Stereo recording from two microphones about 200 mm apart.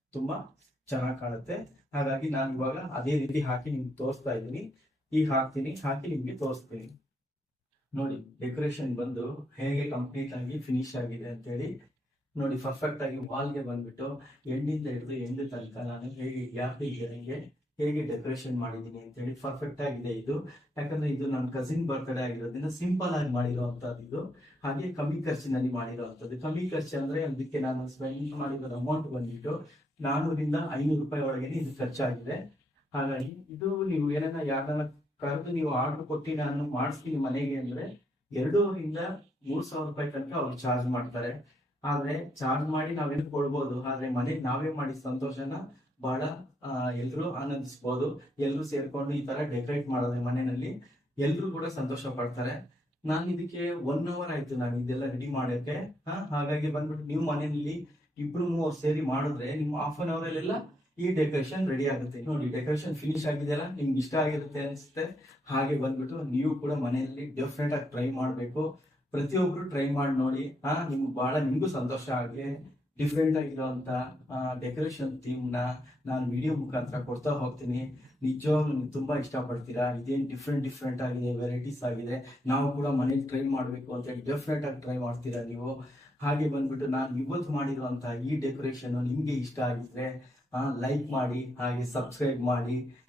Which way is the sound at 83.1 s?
15° left (ahead or behind).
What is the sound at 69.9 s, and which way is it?
Speech, 15° left (ahead or behind).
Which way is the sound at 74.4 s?
15° left (ahead or behind).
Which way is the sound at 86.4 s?
15° left (ahead or behind).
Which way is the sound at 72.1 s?
15° left (ahead or behind).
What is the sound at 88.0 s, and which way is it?
Speech, 15° left (ahead or behind).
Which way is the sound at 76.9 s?
15° left (ahead or behind).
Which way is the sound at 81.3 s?
15° left (ahead or behind).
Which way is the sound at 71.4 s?
Centre (ahead or behind).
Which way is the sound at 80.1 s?
Centre (ahead or behind).